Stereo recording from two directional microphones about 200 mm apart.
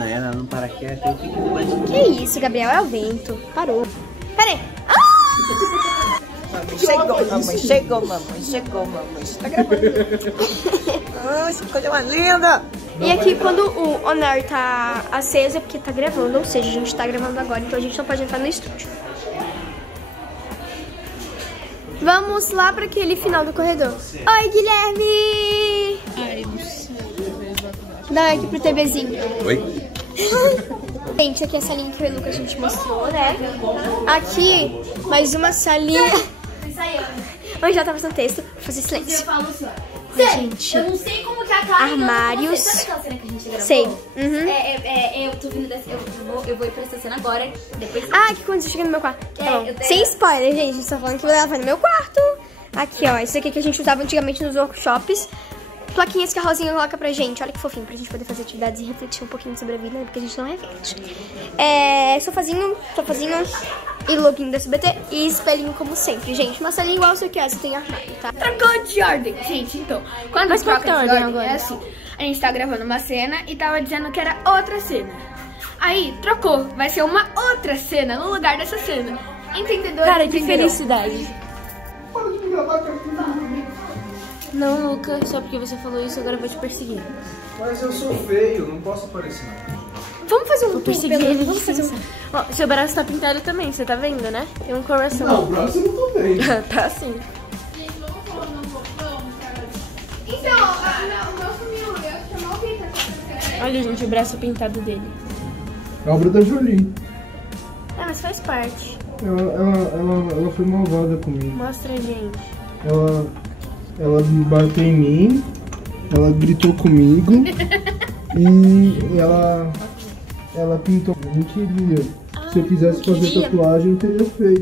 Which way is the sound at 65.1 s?
10° right (ahead or behind).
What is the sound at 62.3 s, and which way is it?
A woman's voice, 5° right (ahead or behind).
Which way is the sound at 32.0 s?
5° right (ahead or behind).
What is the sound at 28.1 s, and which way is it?
A woman's voice, centre (ahead or behind).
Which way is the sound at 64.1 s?
15° right (ahead or behind).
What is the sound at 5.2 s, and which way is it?
Music, 20° right (ahead or behind).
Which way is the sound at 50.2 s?
15° right (ahead or behind).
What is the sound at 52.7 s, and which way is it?
A woman's voice, 15° right (ahead or behind).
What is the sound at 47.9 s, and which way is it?
A woman's voice, 5° right (ahead or behind).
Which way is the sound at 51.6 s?
Centre (ahead or behind).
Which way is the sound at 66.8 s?
20° right (ahead or behind).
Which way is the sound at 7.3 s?
5° left (ahead or behind).